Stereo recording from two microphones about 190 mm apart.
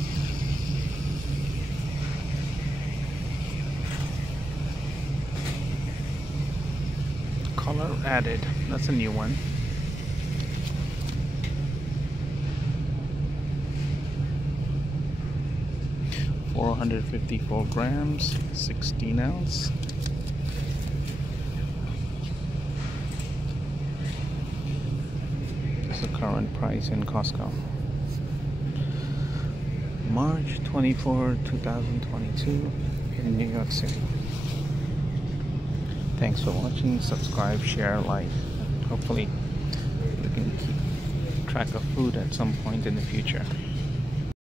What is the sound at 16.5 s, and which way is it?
Speech, 20° left (ahead or behind).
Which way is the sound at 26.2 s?
Centre (ahead or behind).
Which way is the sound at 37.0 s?
5° right (ahead or behind).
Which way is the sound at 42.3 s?
5° right (ahead or behind).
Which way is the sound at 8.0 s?
15° right (ahead or behind).